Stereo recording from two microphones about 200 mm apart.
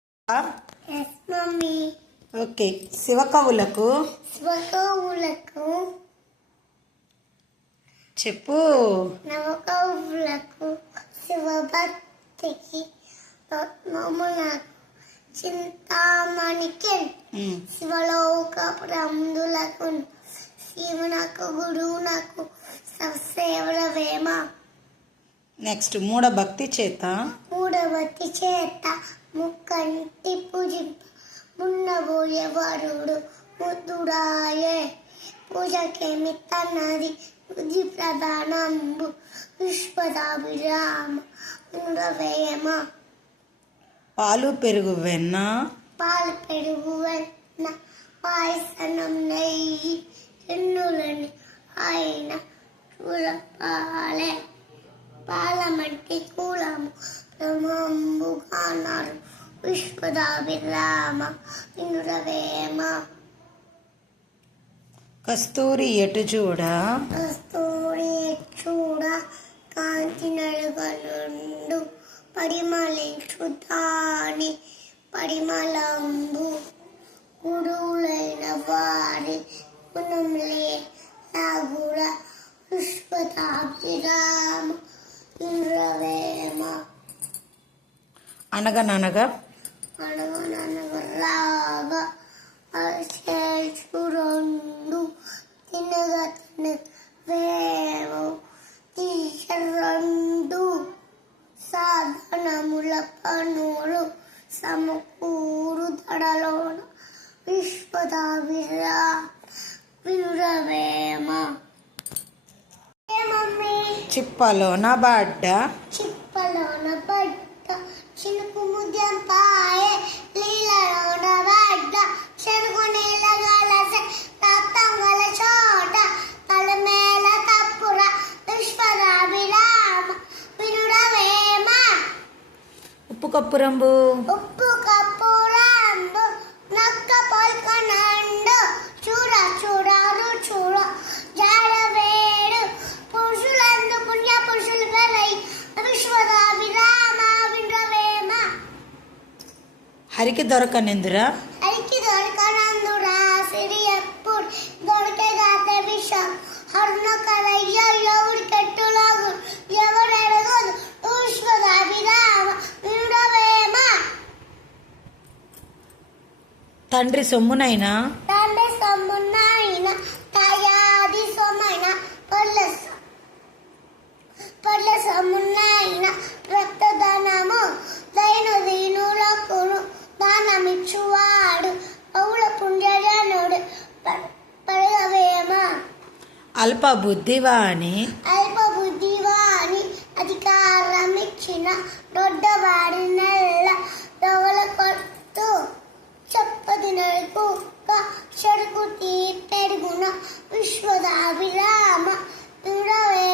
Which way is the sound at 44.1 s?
Centre (ahead or behind).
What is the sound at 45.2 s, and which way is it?
A woman's voice, centre (ahead or behind).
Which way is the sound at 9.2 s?
5° right (ahead or behind).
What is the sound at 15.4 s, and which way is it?
Child singing, 10° right (ahead or behind).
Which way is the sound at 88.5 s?
5° left (ahead or behind).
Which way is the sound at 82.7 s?
15° right (ahead or behind).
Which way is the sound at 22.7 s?
15° right (ahead or behind).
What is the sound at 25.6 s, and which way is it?
A woman's voice, centre (ahead or behind).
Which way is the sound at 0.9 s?
10° right (ahead or behind).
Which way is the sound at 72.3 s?
10° right (ahead or behind).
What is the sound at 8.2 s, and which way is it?
A woman's voice, centre (ahead or behind).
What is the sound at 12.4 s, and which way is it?
A child's voice, 10° right (ahead or behind).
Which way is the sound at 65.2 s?
Centre (ahead or behind).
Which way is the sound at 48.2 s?
15° right (ahead or behind).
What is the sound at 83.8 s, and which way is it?
Child singing, 50° right (ahead or behind).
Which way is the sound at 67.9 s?
10° right (ahead or behind).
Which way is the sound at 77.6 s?
15° right (ahead or behind).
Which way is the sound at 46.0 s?
15° right (ahead or behind).